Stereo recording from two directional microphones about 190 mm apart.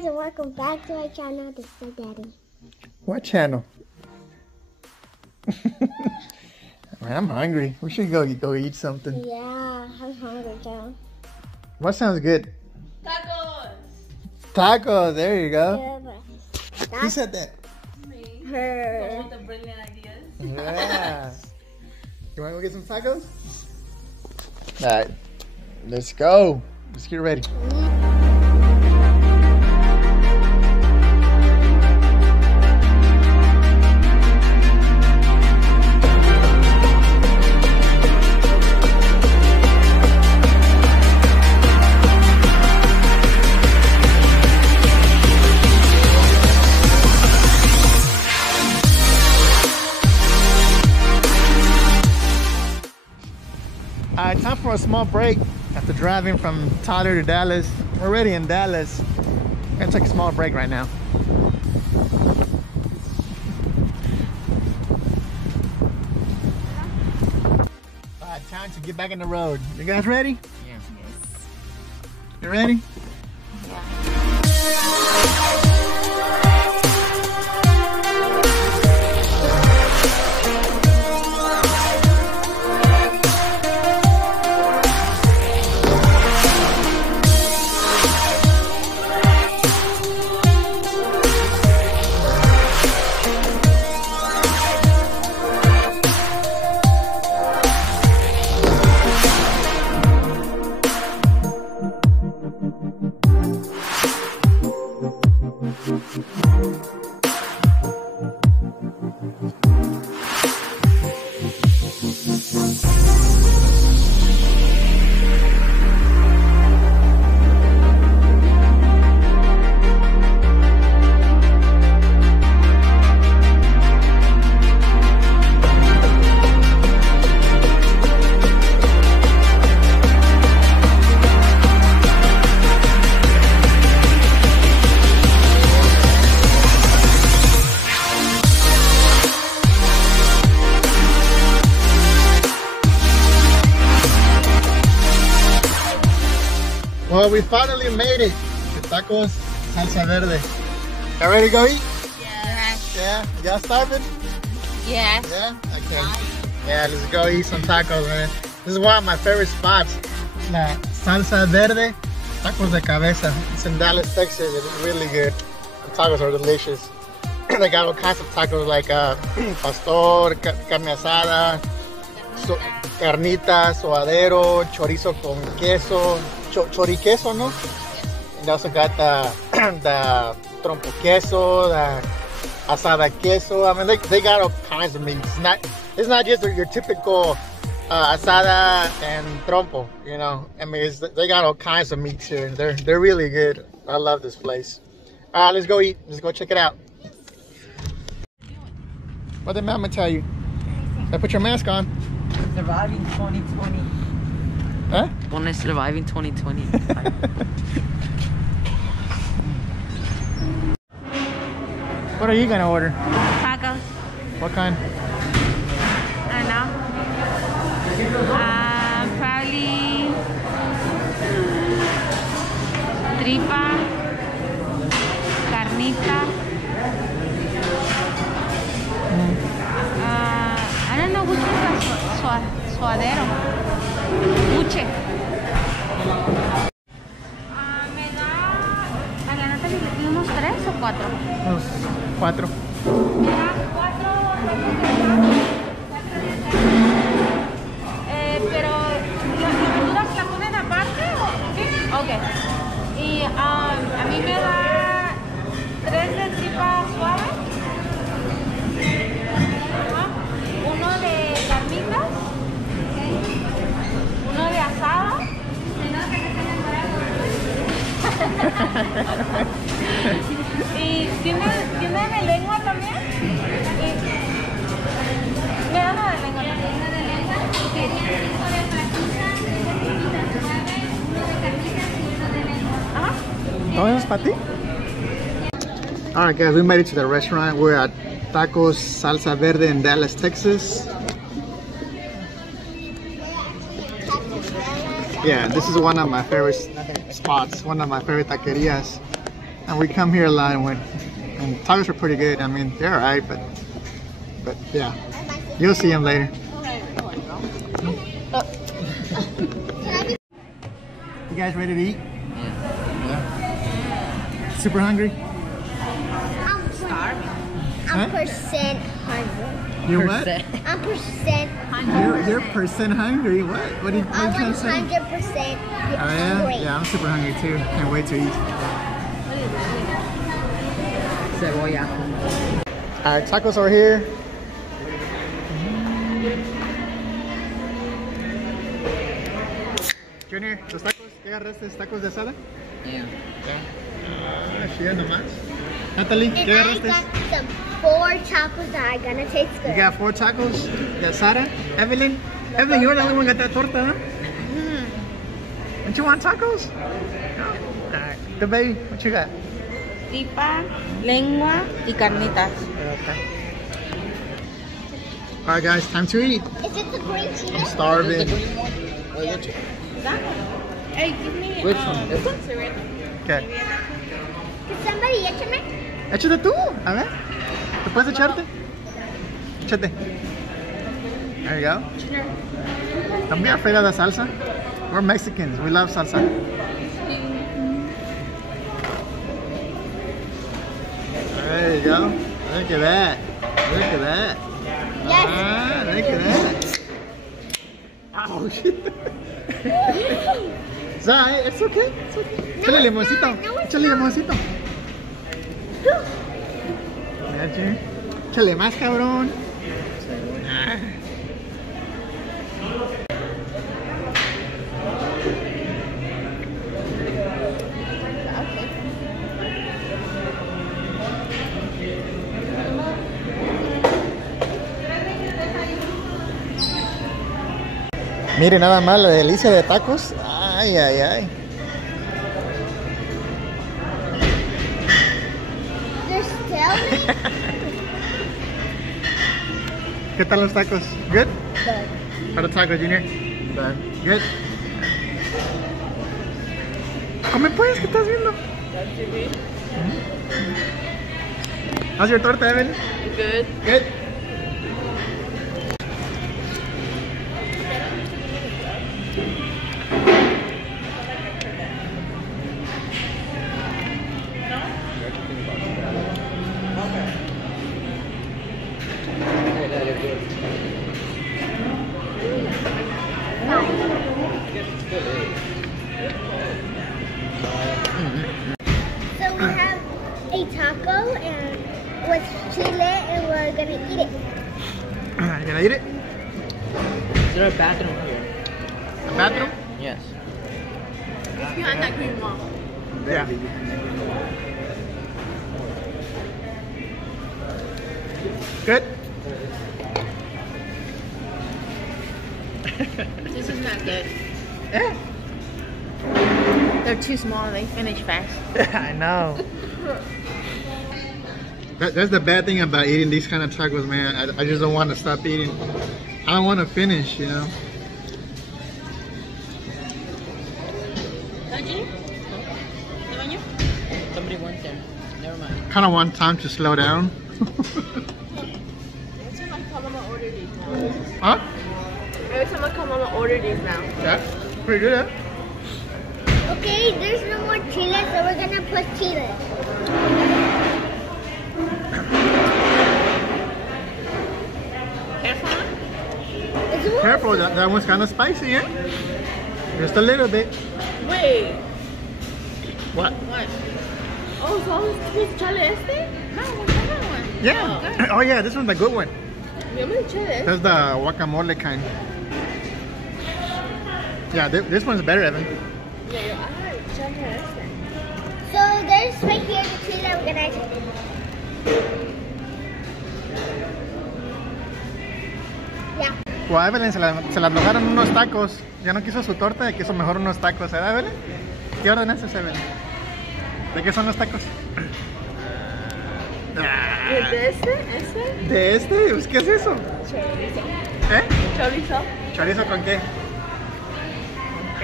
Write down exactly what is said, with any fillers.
And welcome back to my channel. This is my daddy. What channel? I'm hungry. We should go go eat something. Yeah, I'm hungry too. What sounds good? Tacos. Tacos. There you go. Yeah, who said that? Me. Her. All the brilliant ideas. Yeah. You want to go get some tacos? All right. Let's go. Let's get ready. Alright, time for a small break after driving from Tyler to Dallas. We're already in Dallas. We're gonna take a small break right now. Alright, time to get back on the road. You guys ready? Yeah. Yes. You ready? Yeah. Well, we finally made it. The tacos salsa verde. Y'all ready to go eat? Yeah. Yeah? Y'all starving? Yeah. Yeah? Okay. Yeah, let's go eat some tacos, man. This is one of my favorite spots. La salsa verde, tacos de cabeza. It's in Dallas, Texas. It's really good. The tacos are delicious. They got all kinds of tacos like uh, pastor, carne asada, so, carnitas, suadero, chorizo con queso, cho, choriqueso, no? And they also got the, the trompo queso, the asada queso. I mean, they, they got all kinds of meats. It's not, it's not just your typical uh, asada and trompo, you know. I mean, it's, they got all kinds of meats here, and they're, they're really good. I love this place. All right, let's go eat. Let's go check it out. What did Mama tell you? I put your mask on. Surviving twenty twenty. Huh? When I surviving twenty twenty. What are you gonna order? Tacos. What kind? I don't know. Uh, probably tripa, carnita. Mm. Uh, I don't know which is the suadero. Buche. Uh, ¿Me da a la nata de unos tres o cuatro? Unos cuatro. ¿Me da cuatro? Eh, pero ¿las la ponen aparte o sí? Ok. Y um, a mí me da tres de tripa suave. Uno de carnitas, uno de asada, y tiene, tiene de lengua también. Y me da una de lengua también. Oh, ¿es para ti? All right, guys, we made it to the restaurant. We're at Tacos Salsa Verde in Dallas, Texas. Yeah, this is one of my favorite spots, one of my favorite taquerias. And we come here a lot, and, when, and tacos are pretty good. I mean, they're alright, but, but yeah, you'll see them later. You guys ready to eat? Yeah. yeah. Super hungry? I'm starving. I'm huh? percent hungry. You're what? I'm percent hungry. You're, you're percent hungry? What? What did, what did you say? I'm one hundred percent oh, yeah? hungry. Yeah, I'm super hungry too. Can't wait to eat. Cebolla. Alright, tacos over here. Junior, los tacos, ¿qué agarraste? ¿Tacos de asada? Yeah. Yeah. Ah, shit, no más. Natalie, ¿qué agarraste? I got some four tacos that are gonna taste good. You got four tacos de asada? Evelyn? No, Evelyn, you're the only one who got that torta, huh? Mm. Don't you want tacos? No? Alright. The baby, what you got? Tripa, lengua, y carnitas. Okay. Alright guys, time to eat. Is it the green tea? I'm starving. Is it the green one? Oh, which one? That one. Hey, give me which um, one? This one? Okay. Can somebody échame? Échate tú. A ver. ¿Te puedes echarte? Échate. There you go. Don't be afraid of the salsa. We're Mexicans. We love salsa. There you go. Look at that. Look at that. Yes. Ah, look at that. Oh shit. Zai, it's okay. It's okay. Échale no, limoncito. No, Échale limoncito. Échale más, cabrón. Ah. Miren nada más la delicia de tacos. Ay, ay, ay. ¿Qué tal los tacos? Good? Good. How the tacos, Junior? Good. Good. Come pues, ¿qué estás viendo? How's your torta, Evan? Good. Good. So we have a taco and with chile and we're gonna eat it. You gonna eat it? Is there a bathroom here? A bathroom? Yes. It's behind that green wall. Yeah. Good? This is not good. Yeah. They're too small, they finish fast. I know. that, that's the bad thing about eating these kind of tacos, man. I, I just don't want to stop eating. I don't want to finish, you know. Somebody went there. Never mind. Kind of want time to slow down. Every time I come, I'm gonna order these now. Huh? Every time I come, I'm gonna order these now. That's pretty good, huh? Okay, there's no more chile, so we're gonna put chile. Careful. Careful, that, that one's kind of spicy, eh? Just a little bit. Wait. What? What? Oh, so who's chile este? No, what's that one? Yeah. Oh, oh yeah, this one's the good one. That's the guacamole kind. Yeah, th this one's better, Evan. Yeah, I like chile. So there's right here the chile that we're gonna do. Yeah. Well, a Evelyn se, la, se le antojaron unos tacos. Ya no quiso su torta, quiso mejor unos tacos, ¿verdad, Evelyn? ¿Qué ordenaste, Evelyn? ¿De qué son los tacos? Ah. ¿De este? ¿Este? ¿De este? Pues, ¿qué es eso? Chorizo. ¿Eh? Chorizo. ¿Chorizo con qué?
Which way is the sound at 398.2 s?
15° right (ahead or behind).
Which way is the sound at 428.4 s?
15° right (ahead or behind).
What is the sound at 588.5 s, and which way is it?
Speech, 20° right (ahead or behind).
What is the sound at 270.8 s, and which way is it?
Music, centre (ahead or behind).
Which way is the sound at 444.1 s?
20° right (ahead or behind).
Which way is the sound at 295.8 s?
5° left (ahead or behind).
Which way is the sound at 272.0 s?
5° left (ahead or behind).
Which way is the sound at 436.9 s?
5° right (ahead or behind).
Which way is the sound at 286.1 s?
15° left (ahead or behind).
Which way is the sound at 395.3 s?
10° right (ahead or behind).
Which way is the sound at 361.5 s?
20° left (ahead or behind).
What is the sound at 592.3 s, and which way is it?
Speech, 10° right (ahead or behind).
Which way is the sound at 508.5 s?
15° right (ahead or behind).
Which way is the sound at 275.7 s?
Centre (ahead or behind).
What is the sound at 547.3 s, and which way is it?
Speech, 15° right (ahead or behind).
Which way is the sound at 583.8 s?
15° right (ahead or behind).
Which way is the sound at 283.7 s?
Centre (ahead or behind).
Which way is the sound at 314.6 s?
Centre (ahead or behind).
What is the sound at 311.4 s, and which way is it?
Speech, centre (ahead or behind).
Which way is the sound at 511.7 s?
Centre (ahead or behind).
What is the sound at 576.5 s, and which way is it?
Speech, 15° right (ahead or behind).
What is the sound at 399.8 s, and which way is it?
Speech, 10° right (ahead or behind).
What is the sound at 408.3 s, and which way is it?
Speech, 20° right (ahead or behind).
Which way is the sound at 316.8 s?
Centre (ahead or behind).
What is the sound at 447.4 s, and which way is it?
Speech, 10° right (ahead or behind).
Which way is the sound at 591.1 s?
10° right (ahead or behind).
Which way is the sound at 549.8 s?
10° right (ahead or behind).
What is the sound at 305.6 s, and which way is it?
Speech, centre (ahead or behind).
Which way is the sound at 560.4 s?
10° right (ahead or behind).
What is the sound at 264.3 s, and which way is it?
Vehicle, centre (ahead or behind).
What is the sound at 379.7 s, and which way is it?
A man's voice, 15° right (ahead or behind).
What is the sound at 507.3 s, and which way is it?
A woman's voice, 15° left (ahead or behind).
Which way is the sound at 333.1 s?
20° right (ahead or behind).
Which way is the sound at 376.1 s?
25° right (ahead or behind).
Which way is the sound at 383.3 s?
20° right (ahead or behind).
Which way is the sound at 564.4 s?
20° right (ahead or behind).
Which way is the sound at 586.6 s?
10° right (ahead or behind).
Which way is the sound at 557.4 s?
10° right (ahead or behind).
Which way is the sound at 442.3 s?
10° right (ahead or behind).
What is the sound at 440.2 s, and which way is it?
Speech, 15° right (ahead or behind).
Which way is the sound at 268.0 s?
Centre (ahead or behind).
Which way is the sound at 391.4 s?
15° right (ahead or behind).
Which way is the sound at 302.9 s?
5° left (ahead or behind).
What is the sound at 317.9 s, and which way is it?
A woman's voice, centre (ahead or behind).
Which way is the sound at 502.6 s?
Centre (ahead or behind).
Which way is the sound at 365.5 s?
Centre (ahead or behind).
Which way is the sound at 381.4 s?
15° right (ahead or behind).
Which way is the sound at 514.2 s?
Centre (ahead or behind).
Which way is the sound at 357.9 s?
20° right (ahead or behind).